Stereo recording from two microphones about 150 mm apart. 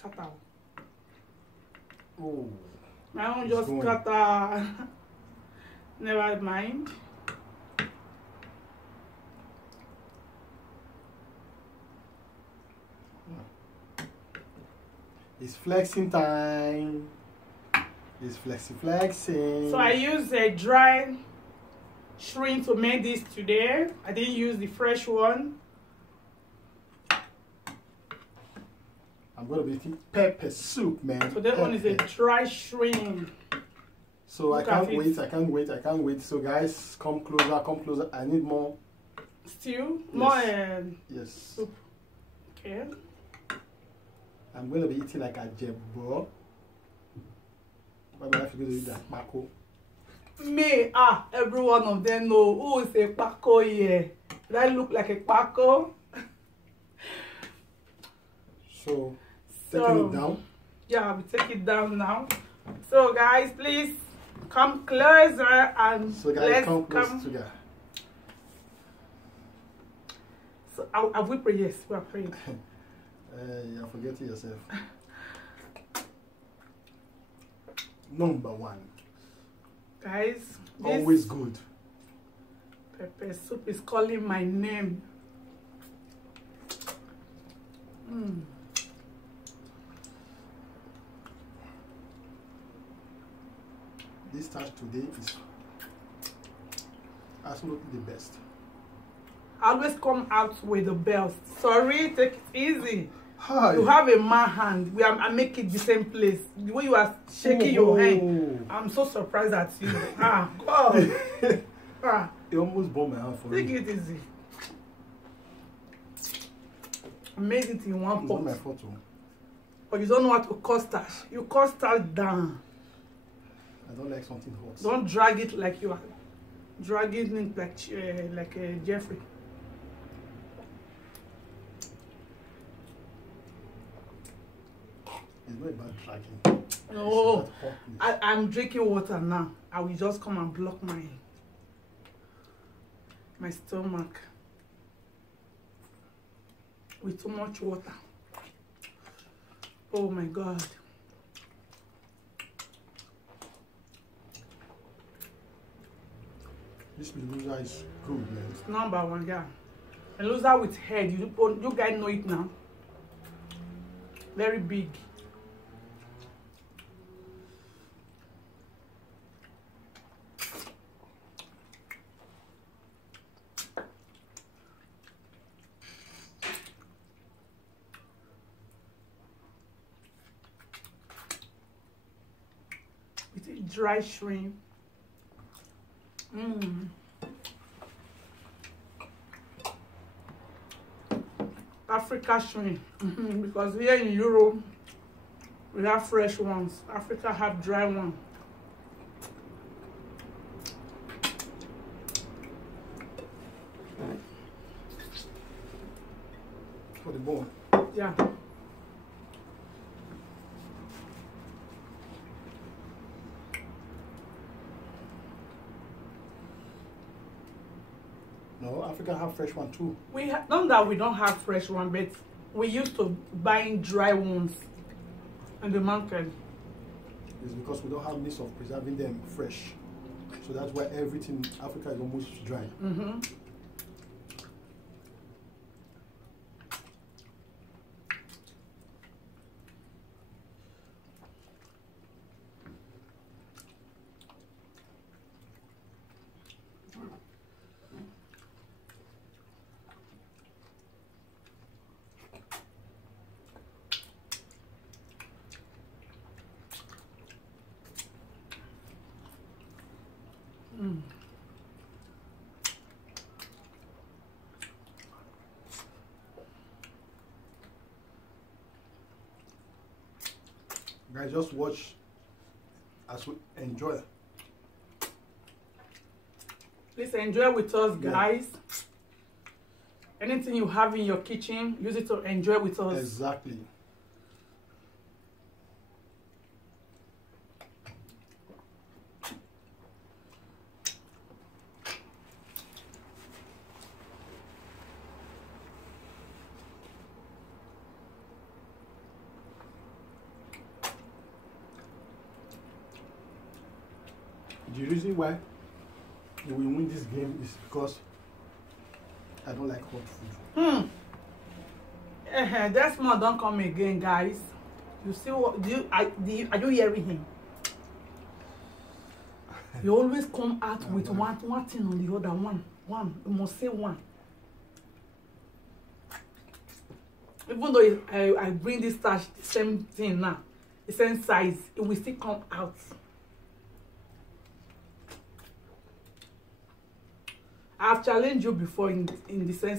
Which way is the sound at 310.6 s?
15° right (ahead or behind).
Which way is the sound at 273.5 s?
20° left (ahead or behind).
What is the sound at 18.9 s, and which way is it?
Speech, 15° left (ahead or behind).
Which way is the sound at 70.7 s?
5° right (ahead or behind).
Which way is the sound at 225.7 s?
5° right (ahead or behind).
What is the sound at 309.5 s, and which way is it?
Speech, 20° left (ahead or behind).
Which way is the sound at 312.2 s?
10° right (ahead or behind).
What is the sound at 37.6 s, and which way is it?
Speech, 25° left (ahead or behind).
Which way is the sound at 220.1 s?
10° right (ahead or behind).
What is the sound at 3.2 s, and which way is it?
Speech, centre (ahead or behind).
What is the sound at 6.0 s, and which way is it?
Speech, centre (ahead or behind).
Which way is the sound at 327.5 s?
5° right (ahead or behind).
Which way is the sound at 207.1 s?
20° left (ahead or behind).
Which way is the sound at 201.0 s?
10° right (ahead or behind).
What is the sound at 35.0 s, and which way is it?
Speech, 20° left (ahead or behind).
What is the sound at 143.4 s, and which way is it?
A man's voice, centre (ahead or behind).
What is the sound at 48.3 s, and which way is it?
Speech, centre (ahead or behind).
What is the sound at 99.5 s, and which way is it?
A man's voice, 5° right (ahead or behind).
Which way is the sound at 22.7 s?
Centre (ahead or behind).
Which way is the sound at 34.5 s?
Centre (ahead or behind).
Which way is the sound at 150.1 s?
5° right (ahead or behind).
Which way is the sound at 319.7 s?
5° right (ahead or behind).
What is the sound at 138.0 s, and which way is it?
A man's voice, centre (ahead or behind).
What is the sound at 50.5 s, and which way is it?
A man's voice, 10° right (ahead or behind).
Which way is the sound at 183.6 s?
5° right (ahead or behind).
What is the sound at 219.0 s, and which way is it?
Speech, 20° left (ahead or behind).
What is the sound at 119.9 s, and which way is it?
Speech, 5° right (ahead or behind).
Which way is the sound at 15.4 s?
20° left (ahead or behind).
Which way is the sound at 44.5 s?
20° left (ahead or behind).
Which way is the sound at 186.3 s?
10° right (ahead or behind).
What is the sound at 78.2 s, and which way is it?
Speech, 15° left (ahead or behind).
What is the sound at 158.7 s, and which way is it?
A man's voice, 5° right (ahead or behind).